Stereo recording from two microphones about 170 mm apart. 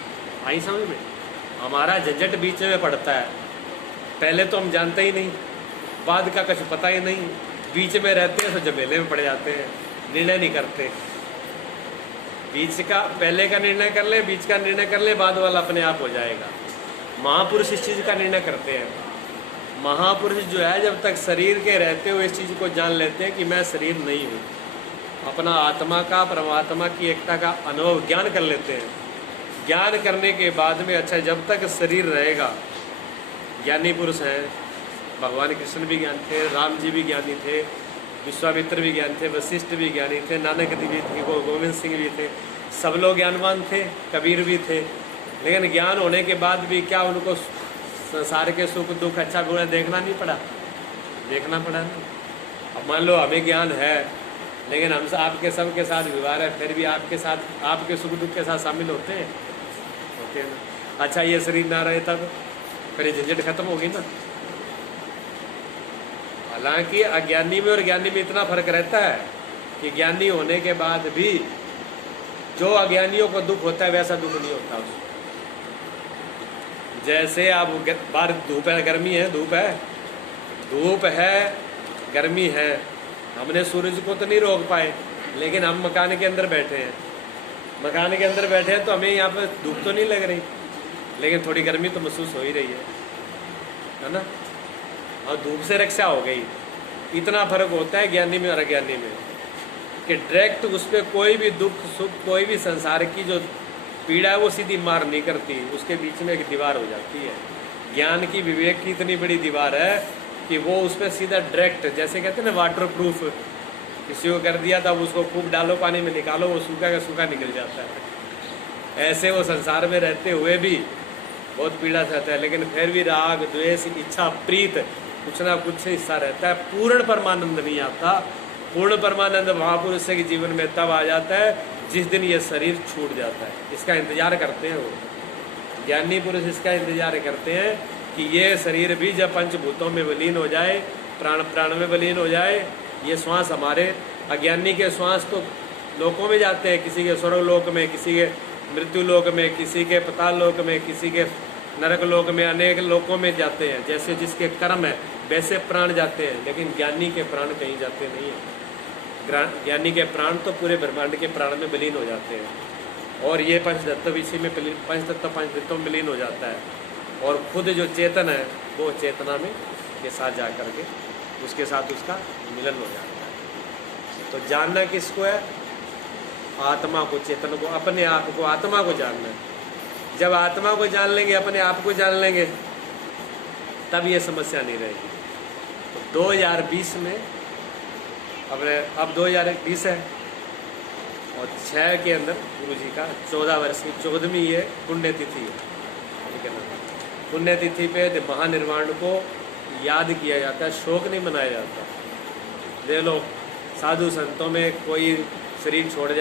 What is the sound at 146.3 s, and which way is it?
A man's voice, 35° left (ahead or behind).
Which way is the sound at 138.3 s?
30° left (ahead or behind).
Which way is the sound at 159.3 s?
30° left (ahead or behind).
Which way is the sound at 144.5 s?
30° left (ahead or behind).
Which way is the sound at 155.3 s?
30° left (ahead or behind).